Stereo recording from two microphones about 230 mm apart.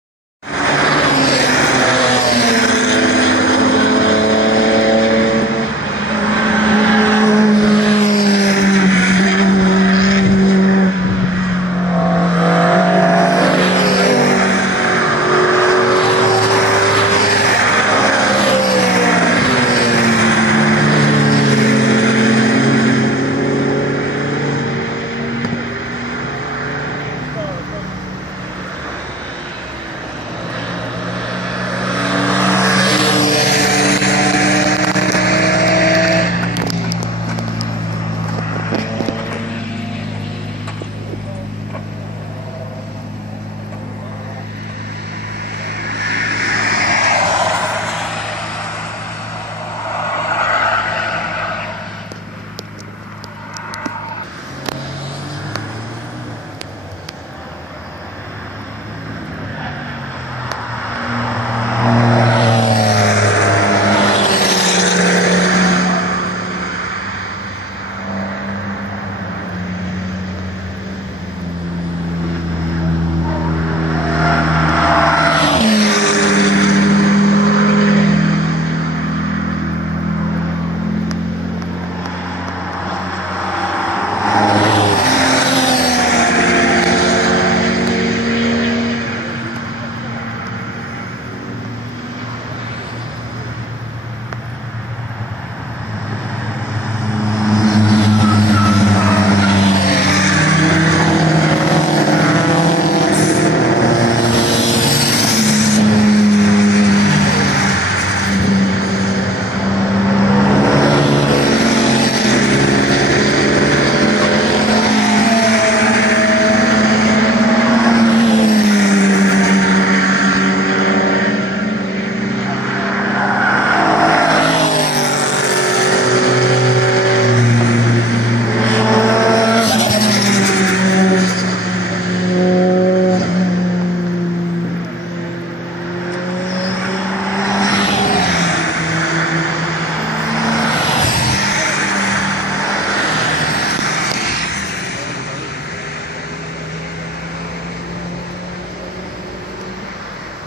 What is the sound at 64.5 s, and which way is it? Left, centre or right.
Vehicle, left.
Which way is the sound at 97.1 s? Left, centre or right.
Centre.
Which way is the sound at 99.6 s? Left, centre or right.
Left.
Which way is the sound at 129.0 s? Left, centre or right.
Centre.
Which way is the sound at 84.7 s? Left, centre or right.
Left.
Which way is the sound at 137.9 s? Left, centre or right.
Left.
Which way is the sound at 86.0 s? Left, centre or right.
Left.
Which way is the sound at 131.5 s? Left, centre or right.
Left.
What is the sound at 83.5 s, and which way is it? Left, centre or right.
Vehicle, centre.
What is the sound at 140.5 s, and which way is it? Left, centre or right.
Vehicle, centre.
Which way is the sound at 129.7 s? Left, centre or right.
Left.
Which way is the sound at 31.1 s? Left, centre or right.
Centre.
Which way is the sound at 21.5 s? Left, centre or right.
Left.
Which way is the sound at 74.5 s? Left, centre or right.
Centre.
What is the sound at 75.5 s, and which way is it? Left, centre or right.
Vehicle, left.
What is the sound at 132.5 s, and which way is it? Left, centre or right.
Vehicle, left.